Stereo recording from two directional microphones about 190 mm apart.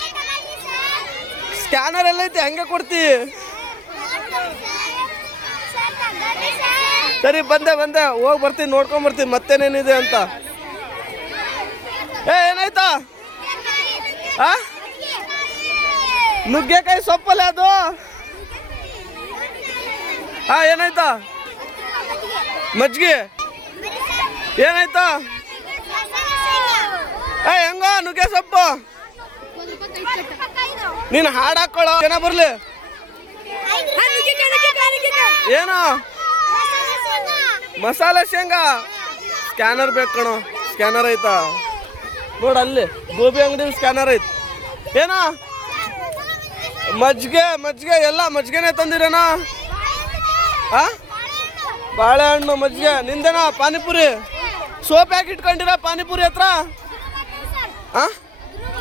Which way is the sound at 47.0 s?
5° right (ahead or behind).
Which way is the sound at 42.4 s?
10° right (ahead or behind).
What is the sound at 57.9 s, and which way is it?
Speech, 10° right (ahead or behind).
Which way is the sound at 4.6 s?
35° right (ahead or behind).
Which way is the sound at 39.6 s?
5° right (ahead or behind).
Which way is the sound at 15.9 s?
35° right (ahead or behind).